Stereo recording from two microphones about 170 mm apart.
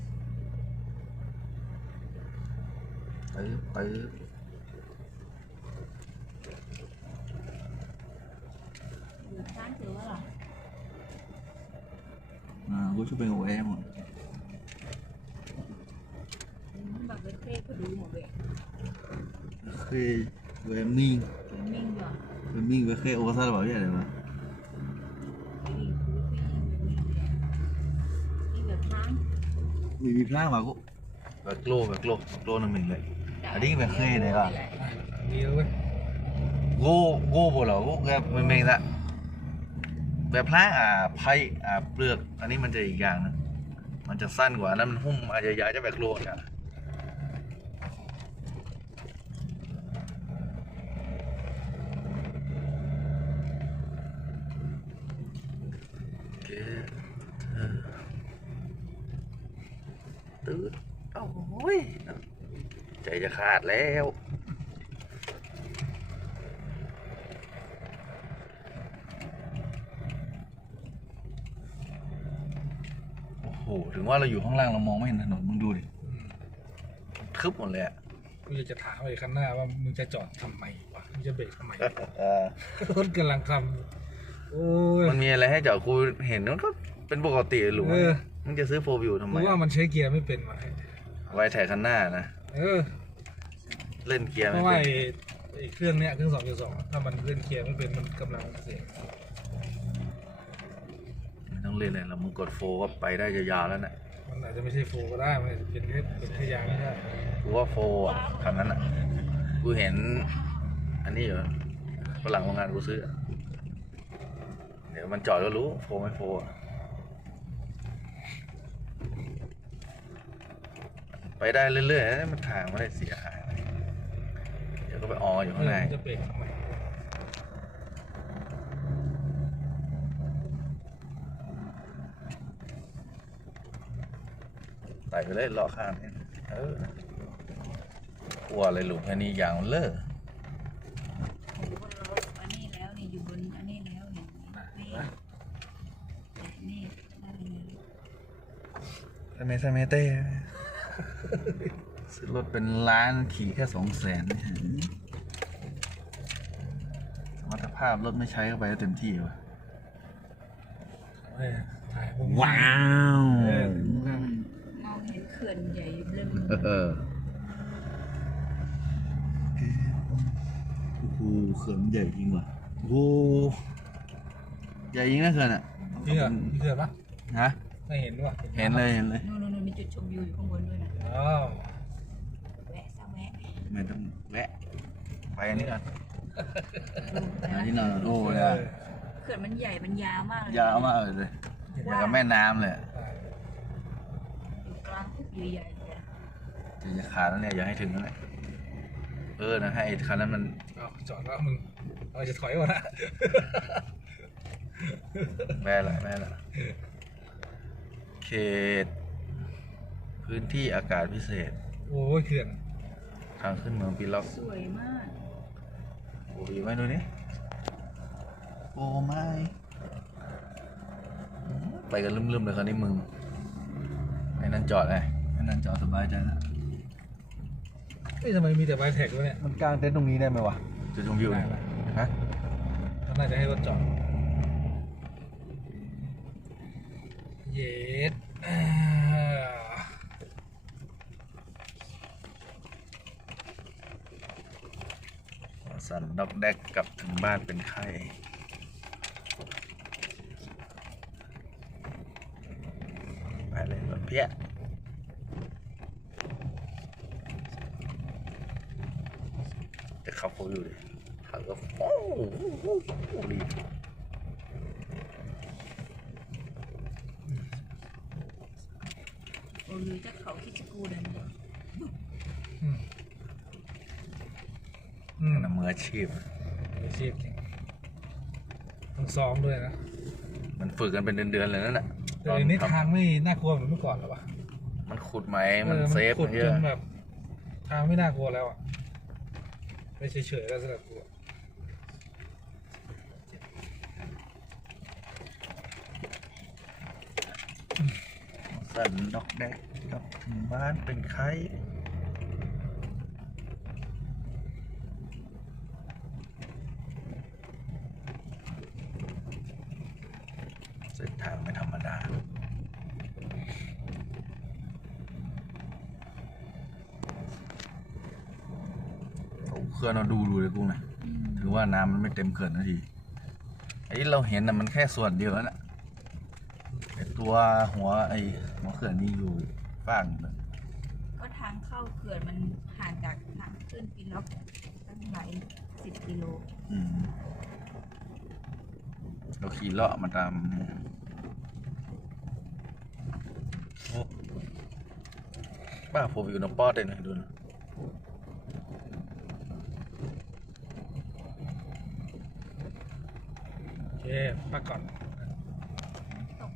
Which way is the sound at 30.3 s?
30° left (ahead or behind).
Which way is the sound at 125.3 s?
5° right (ahead or behind).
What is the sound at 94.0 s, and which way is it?
Speech, 10° right (ahead or behind).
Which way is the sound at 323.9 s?
20° left (ahead or behind).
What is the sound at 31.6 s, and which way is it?
Speech, centre (ahead or behind).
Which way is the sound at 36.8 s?
Centre (ahead or behind).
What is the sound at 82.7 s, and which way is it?
Speech, 90° right.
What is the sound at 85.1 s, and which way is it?
Speech, 5° right (ahead or behind).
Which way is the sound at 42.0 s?
10° right (ahead or behind).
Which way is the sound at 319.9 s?
20° left (ahead or behind).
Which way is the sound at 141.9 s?
60° right (ahead or behind).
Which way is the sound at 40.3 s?
5° right (ahead or behind).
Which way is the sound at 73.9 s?
Centre (ahead or behind).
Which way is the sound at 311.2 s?
Centre (ahead or behind).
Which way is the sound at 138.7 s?
10° left (ahead or behind).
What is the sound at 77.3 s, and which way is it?
Speech, 10° right (ahead or behind).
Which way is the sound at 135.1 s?
10° left (ahead or behind).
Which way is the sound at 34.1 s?
15° left (ahead or behind).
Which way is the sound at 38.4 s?
Centre (ahead or behind).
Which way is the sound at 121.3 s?
Centre (ahead or behind).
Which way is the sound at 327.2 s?
20° left (ahead or behind).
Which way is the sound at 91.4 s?
Centre (ahead or behind).